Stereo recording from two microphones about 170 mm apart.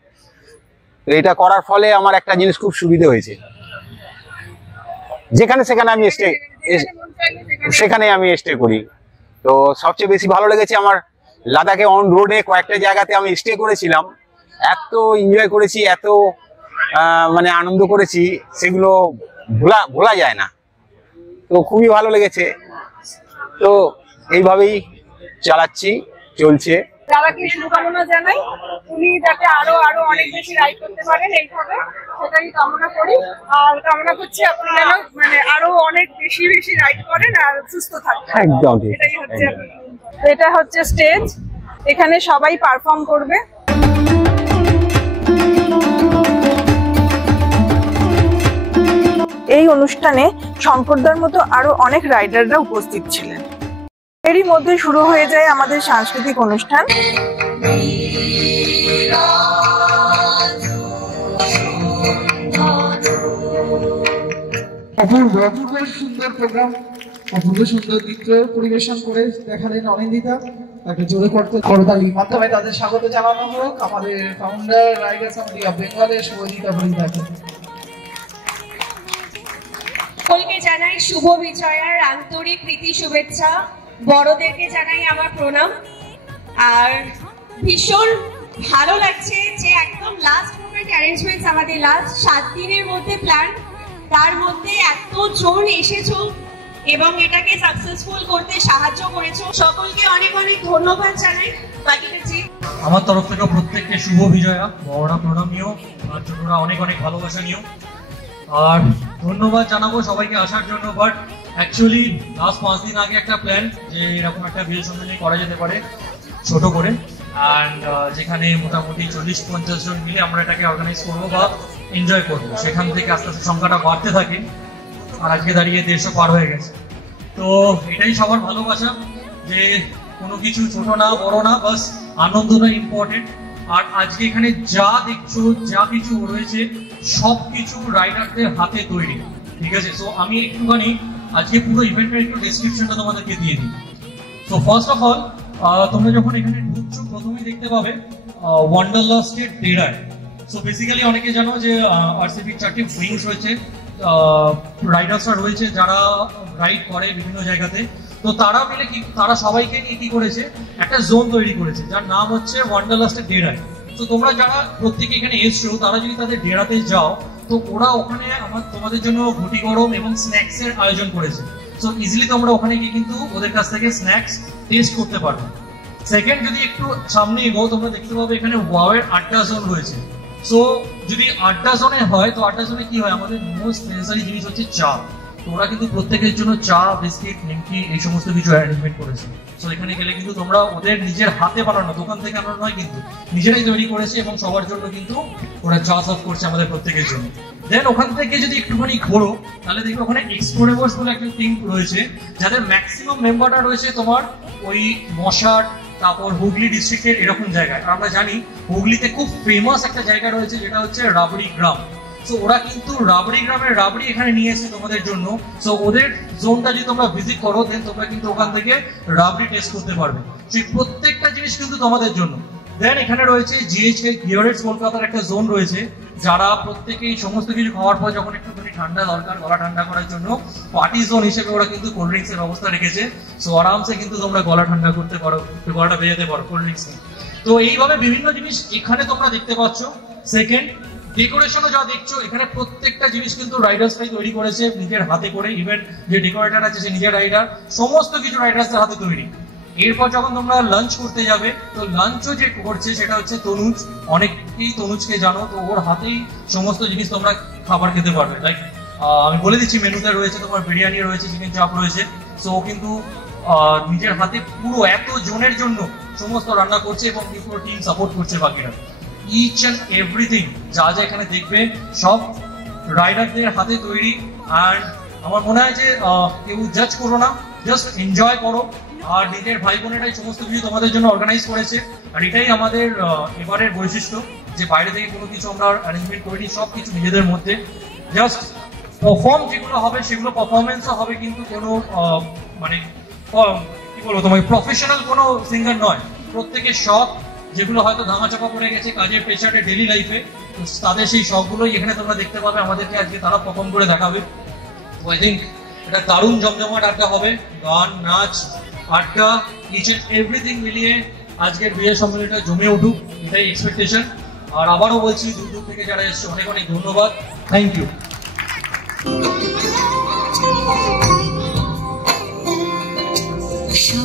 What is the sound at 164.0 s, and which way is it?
A man's voice, 40° left (ahead or behind).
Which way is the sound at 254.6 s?
20° left (ahead or behind).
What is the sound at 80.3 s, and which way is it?
A woman's voice, 55° right (ahead or behind).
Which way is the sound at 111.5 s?
25° left (ahead or behind).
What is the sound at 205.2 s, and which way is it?
A man's voice, 30° left (ahead or behind).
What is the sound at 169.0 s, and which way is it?
A man's voice, 15° left (ahead or behind).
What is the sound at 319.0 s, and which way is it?
Music, 40° right (ahead or behind).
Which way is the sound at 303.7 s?
30° left (ahead or behind).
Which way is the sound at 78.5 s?
45° left (ahead or behind).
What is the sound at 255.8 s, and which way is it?
A man's voice, 30° left (ahead or behind).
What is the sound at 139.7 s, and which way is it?
A man's voice, 20° left (ahead or behind).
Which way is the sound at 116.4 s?
20° left (ahead or behind).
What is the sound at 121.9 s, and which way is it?
A man's voice, 15° left (ahead or behind).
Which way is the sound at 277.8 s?
20° left (ahead or behind).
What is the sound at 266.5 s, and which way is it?
A man's voice, 25° left (ahead or behind).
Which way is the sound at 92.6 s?
50° right (ahead or behind).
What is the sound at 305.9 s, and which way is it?
A man's voice, 30° left (ahead or behind).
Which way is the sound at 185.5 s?
15° left (ahead or behind).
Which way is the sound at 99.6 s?
25° left (ahead or behind).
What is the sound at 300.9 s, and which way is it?
A man's voice, 25° left (ahead or behind).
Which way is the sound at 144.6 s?
25° left (ahead or behind).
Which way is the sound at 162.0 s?
25° left (ahead or behind).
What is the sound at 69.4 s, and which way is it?
A woman's voice, 50° right (ahead or behind).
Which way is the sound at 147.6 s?
40° left (ahead or behind).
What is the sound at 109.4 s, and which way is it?
A man's voice, 20° left (ahead or behind).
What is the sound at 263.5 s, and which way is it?
Speech, 10° left (ahead or behind).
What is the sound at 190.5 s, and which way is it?
A man's voice, 15° left (ahead or behind).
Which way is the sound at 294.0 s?
20° left (ahead or behind).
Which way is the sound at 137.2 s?
20° left (ahead or behind).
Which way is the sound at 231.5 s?
20° left (ahead or behind).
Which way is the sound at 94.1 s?
45° right (ahead or behind).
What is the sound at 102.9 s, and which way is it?
A man's voice, 20° left (ahead or behind).